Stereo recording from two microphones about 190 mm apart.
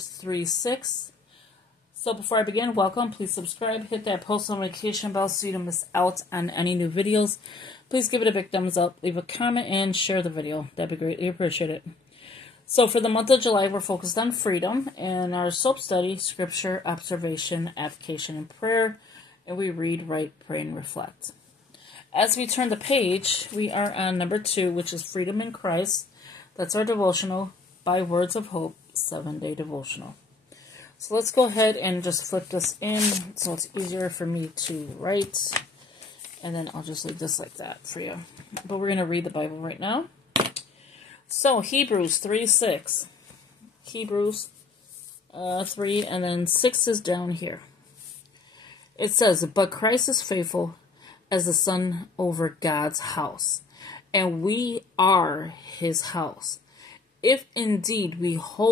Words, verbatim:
three six. So before I begin, welcome. Please subscribe, hit that post notification bell so you don't miss out on any new videos. Please give it a big thumbs up, leave a comment, and share the video. That'd be greatly appreciated. So for the month of July, we're focused on freedom and our soap study, scripture, observation, application, and prayer. And we read, write, pray, and reflect. As we turn the page, we are on number two, which is Freedom in Christ. That's our devotional by Words of Hope, seven-day devotional. So let's go ahead and just flip this in so it's easier for me to write. And then I'll just leave this like that for you. But we're going to read the Bible right now. So Hebrews three six. Hebrews uh, three and then six is down here. It says, but Christ is faithful as the Son over God's house, and we are his house, if indeed we hold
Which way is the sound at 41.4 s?
40° left (ahead or behind).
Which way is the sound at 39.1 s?
25° left (ahead or behind).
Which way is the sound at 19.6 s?
25° left (ahead or behind).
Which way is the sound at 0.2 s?
20° left (ahead or behind).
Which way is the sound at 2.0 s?
25° left (ahead or behind).